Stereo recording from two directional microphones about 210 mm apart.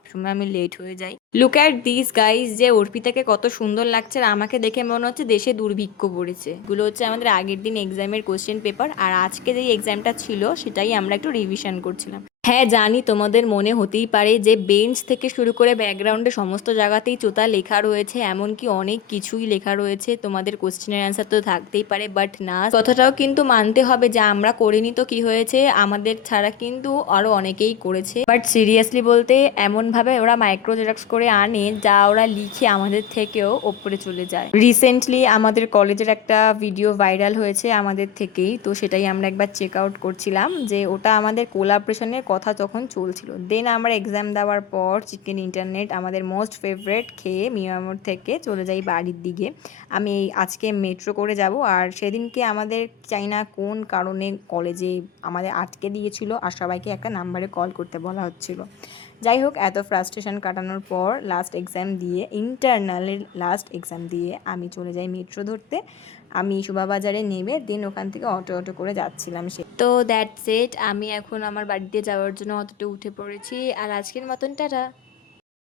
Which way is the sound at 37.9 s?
35° left (ahead or behind).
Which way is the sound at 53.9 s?
30° left (ahead or behind).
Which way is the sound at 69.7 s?
40° left (ahead or behind).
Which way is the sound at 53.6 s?
20° left (ahead or behind).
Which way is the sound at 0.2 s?
45° left (ahead or behind).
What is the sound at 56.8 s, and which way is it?
A woman's voice, 25° left (ahead or behind).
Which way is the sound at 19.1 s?
40° left (ahead or behind).